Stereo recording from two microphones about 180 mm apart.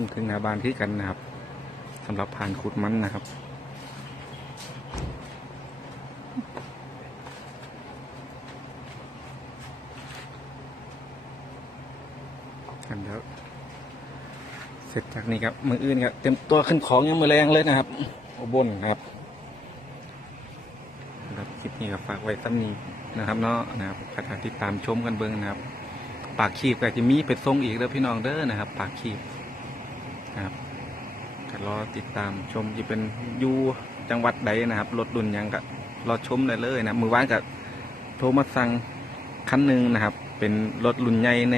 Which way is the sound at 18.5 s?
35° left (ahead or behind).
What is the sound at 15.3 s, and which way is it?
Speech, 5° right (ahead or behind).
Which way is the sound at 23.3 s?
Centre (ahead or behind).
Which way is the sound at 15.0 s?
20° right (ahead or behind).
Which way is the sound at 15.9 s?
15° left (ahead or behind).